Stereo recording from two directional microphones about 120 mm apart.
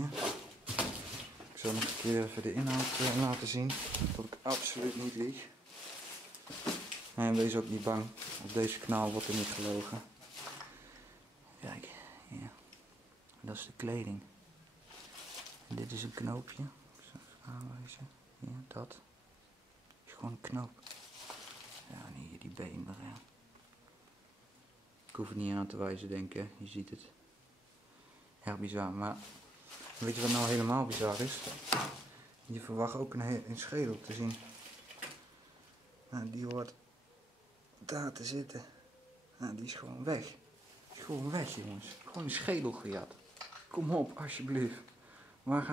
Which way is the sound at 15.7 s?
25° right (ahead or behind).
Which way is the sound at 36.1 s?
30° right (ahead or behind).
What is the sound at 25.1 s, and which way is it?
Speech, 15° right (ahead or behind).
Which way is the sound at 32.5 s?
20° right (ahead or behind).